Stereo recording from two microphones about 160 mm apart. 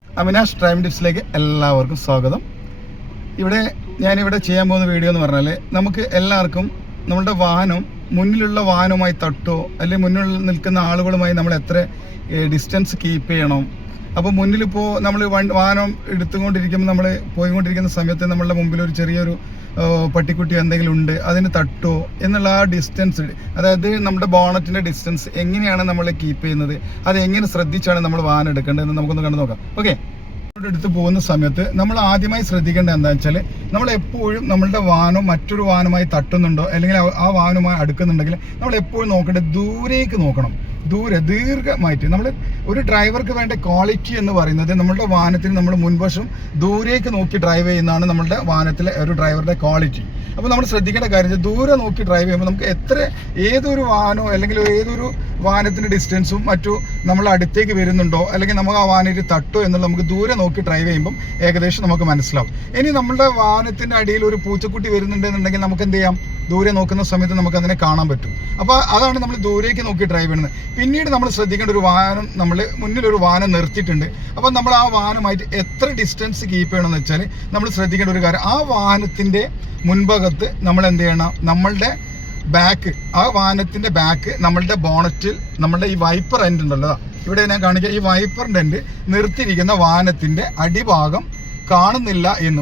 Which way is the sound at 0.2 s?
15° left (ahead or behind).